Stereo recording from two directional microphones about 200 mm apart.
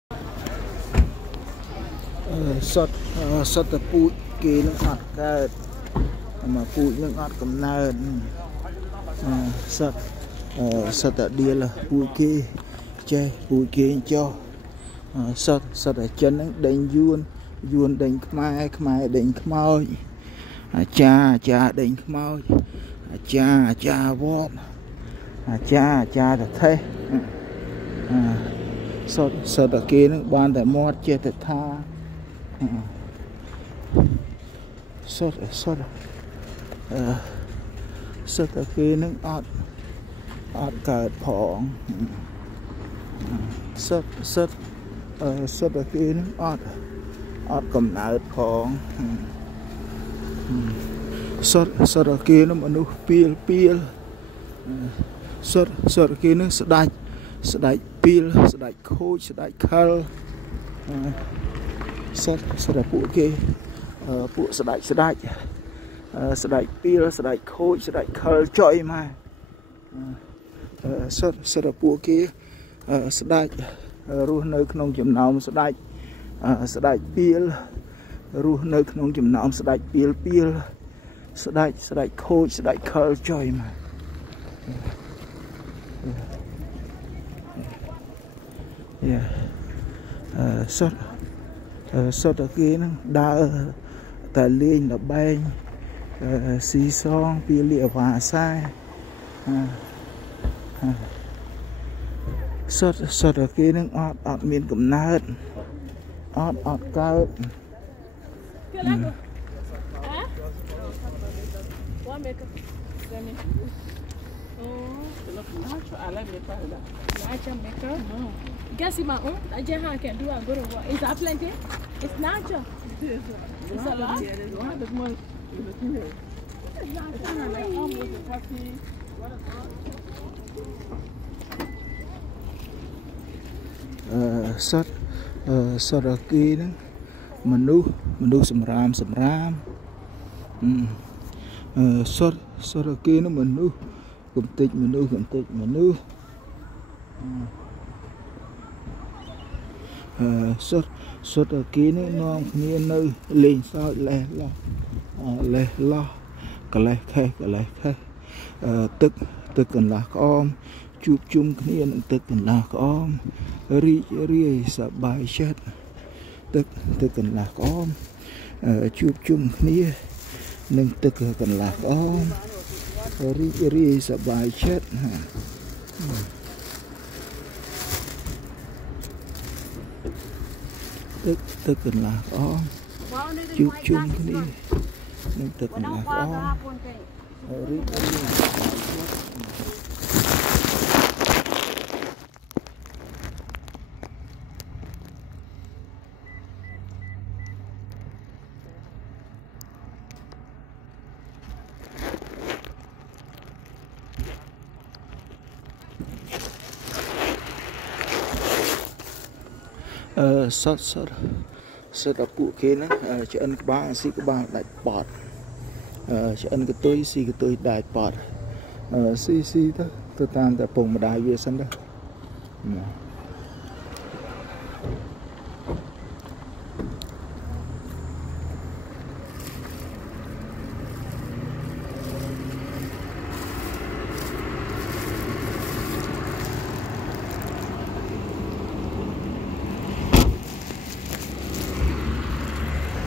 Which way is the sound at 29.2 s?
30° right (ahead or behind).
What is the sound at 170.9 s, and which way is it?
Speech, 40° right (ahead or behind).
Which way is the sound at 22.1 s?
45° right (ahead or behind).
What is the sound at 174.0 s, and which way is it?
Speech, 45° right (ahead or behind).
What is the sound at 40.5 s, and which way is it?
Speech, 15° right (ahead or behind).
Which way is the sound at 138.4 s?
35° right (ahead or behind).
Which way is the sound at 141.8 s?
35° right (ahead or behind).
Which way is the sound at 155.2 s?
40° right (ahead or behind).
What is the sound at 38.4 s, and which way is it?
Speech, 10° right (ahead or behind).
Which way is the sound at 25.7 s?
15° left (ahead or behind).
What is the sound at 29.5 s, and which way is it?
Speech, 55° right (ahead or behind).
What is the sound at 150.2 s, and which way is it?
Speech, 40° right (ahead or behind).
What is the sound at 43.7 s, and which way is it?
Speech, 20° right (ahead or behind).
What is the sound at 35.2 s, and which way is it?
Speech, 25° right (ahead or behind).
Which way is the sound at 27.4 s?
15° right (ahead or behind).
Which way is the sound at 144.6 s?
30° right (ahead or behind).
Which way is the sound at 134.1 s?
15° left (ahead or behind).